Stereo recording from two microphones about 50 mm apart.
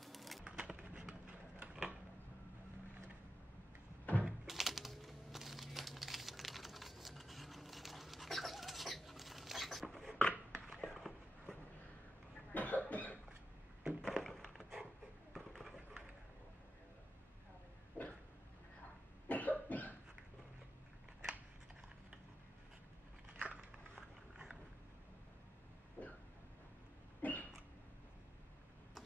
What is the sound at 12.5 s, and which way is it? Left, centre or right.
Cough, left.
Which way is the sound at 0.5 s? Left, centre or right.
Right.